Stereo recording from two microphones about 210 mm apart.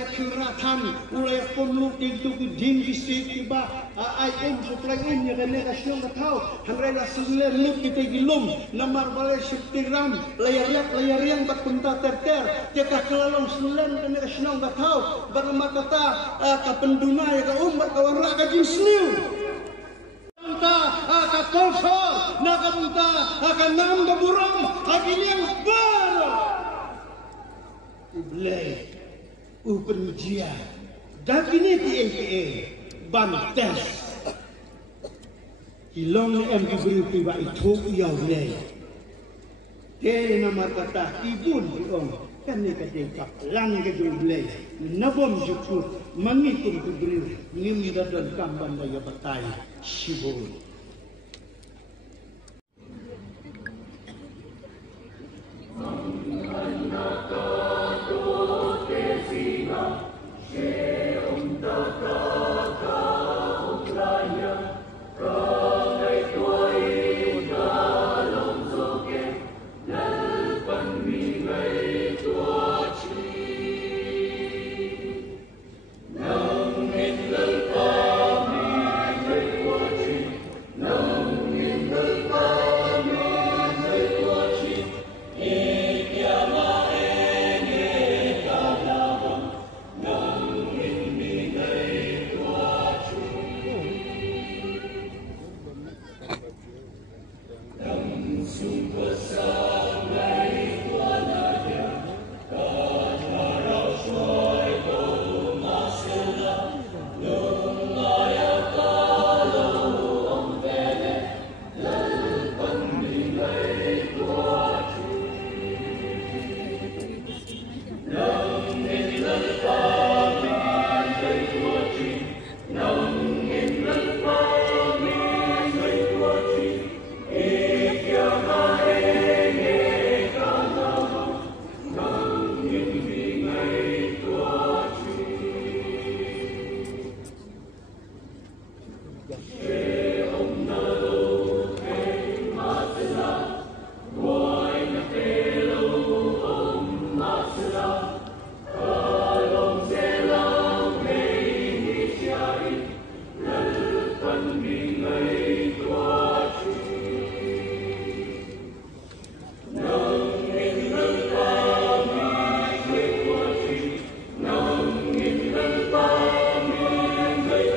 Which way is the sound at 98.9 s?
45° right (ahead or behind).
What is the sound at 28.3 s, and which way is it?
A man's voice, 30° right (ahead or behind).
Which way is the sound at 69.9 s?
5° left (ahead or behind).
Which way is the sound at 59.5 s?
15° left (ahead or behind).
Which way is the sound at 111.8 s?
20° right (ahead or behind).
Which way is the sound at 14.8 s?
35° right (ahead or behind).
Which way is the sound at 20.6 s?
25° right (ahead or behind).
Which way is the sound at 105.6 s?
35° right (ahead or behind).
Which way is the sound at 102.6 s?
40° right (ahead or behind).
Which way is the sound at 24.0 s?
30° right (ahead or behind).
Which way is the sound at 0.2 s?
30° right (ahead or behind).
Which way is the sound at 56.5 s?
15° left (ahead or behind).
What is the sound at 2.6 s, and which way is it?
A man's voice, 35° right (ahead or behind).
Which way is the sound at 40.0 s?
30° right (ahead or behind).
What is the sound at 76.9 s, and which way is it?
Choir, 5° right (ahead or behind).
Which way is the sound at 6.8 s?
35° right (ahead or behind).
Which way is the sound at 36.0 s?
30° right (ahead or behind).